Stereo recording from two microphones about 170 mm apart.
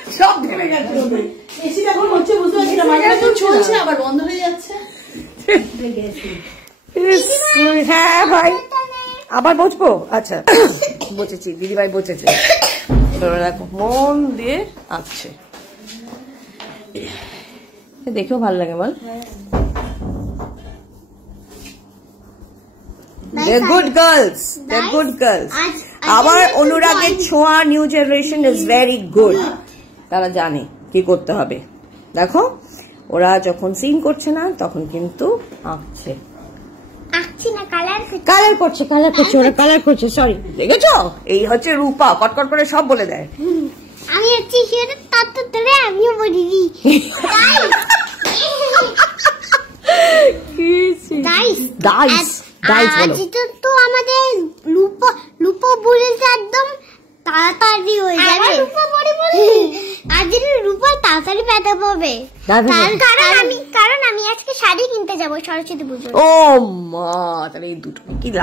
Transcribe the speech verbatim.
সব থেমে গেছে। এসি এখন হচ্ছে বুঝতে পারছি না, মাঝে মাঝে চলছে আবার বন্ধ হয়ে যাচ্ছে। হ্যাঁ ভাই আবার বসবো। আচ্ছা বসেছি, দিদিভাই বসেছে। দেখো মন দিয়ে আসছে, দেখেও ভালো লাগে বল। Good girls, good girls. আবার অনুরাগের ছোঁয়া new generation is very good, তারা জানে কি করতে হবে। দেখো ওরা যখন সিন করছে না তখন কিন্তু আঁকছে, কালার করছে, কালার করছে, ওরা কালার করছে। সরি, দেখেছো এই হচ্ছে রূপা, কটকট করে সব বলে দেয়। আমি হচ্ছে সেটা তত ধরে আমিও বলি দি ডাইস ডাইস ডাইস বলো। আজ তো আমাদের রূপা রূপা বলেছে একদম তাড়াতাড়ি হয়ে যাবে। রূপা বড়ি বলি আজ রূপা তাড়াতাড়ি পেতে পাবে, কারণ আমি কারণ আমি আজকে শাড়ি কিনতে যাবো সরস্বতী পুজো। ও মা, তাহলে এই দুটো কি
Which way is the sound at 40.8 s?
15° left (ahead or behind).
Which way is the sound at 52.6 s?
Centre (ahead or behind).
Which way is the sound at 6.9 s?
10° left (ahead or behind).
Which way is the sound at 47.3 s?
10° left (ahead or behind).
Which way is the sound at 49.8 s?
Centre (ahead or behind).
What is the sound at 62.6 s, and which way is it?
A child's voice, 5° left (ahead or behind).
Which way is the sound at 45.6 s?
Centre (ahead or behind).